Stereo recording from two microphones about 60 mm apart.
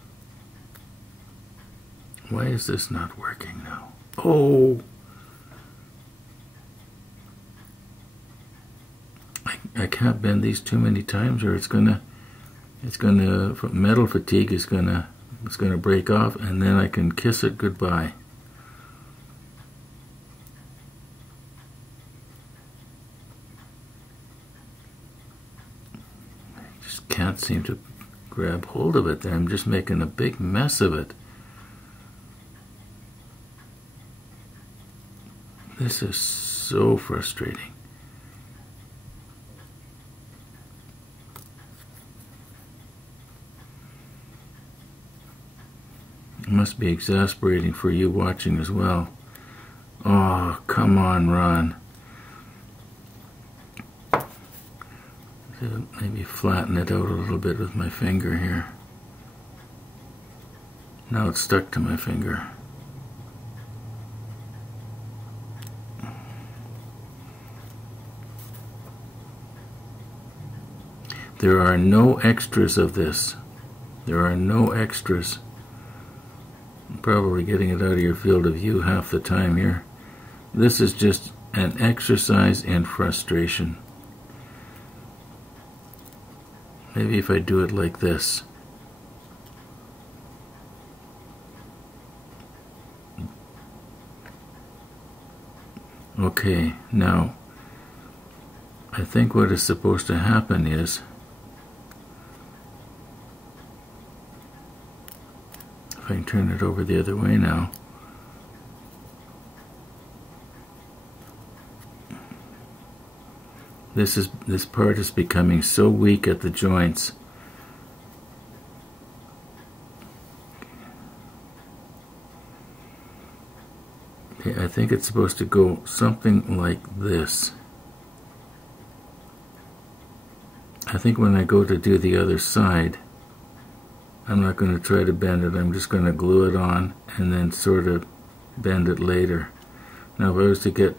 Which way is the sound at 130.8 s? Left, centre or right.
Left.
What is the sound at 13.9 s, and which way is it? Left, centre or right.
Speech, left.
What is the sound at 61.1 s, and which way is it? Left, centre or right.
Speech, left.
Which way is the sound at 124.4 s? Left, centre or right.
Left.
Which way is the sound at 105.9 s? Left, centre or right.
Centre.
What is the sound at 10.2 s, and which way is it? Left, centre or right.
Speech, left.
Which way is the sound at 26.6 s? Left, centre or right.
Left.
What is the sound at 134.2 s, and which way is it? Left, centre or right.
Speech, left.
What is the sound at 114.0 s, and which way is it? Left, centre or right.
Speech, left.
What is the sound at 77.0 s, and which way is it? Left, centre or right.
Speech, left.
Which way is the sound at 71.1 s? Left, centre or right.
Left.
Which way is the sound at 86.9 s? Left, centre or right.
Centre.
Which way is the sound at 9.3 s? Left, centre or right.
Left.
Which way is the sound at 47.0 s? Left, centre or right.
Left.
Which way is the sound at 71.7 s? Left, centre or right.
Centre.